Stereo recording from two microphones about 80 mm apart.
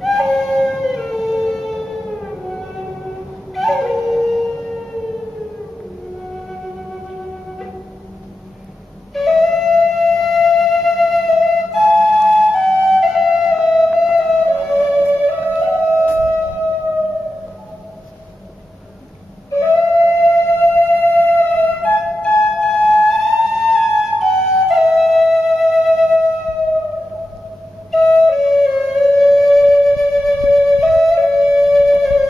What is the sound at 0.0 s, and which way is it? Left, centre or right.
Howl, centre.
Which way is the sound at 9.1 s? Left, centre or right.
Centre.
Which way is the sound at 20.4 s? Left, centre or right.
Left.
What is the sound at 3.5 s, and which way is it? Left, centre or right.
Wind instrument, centre.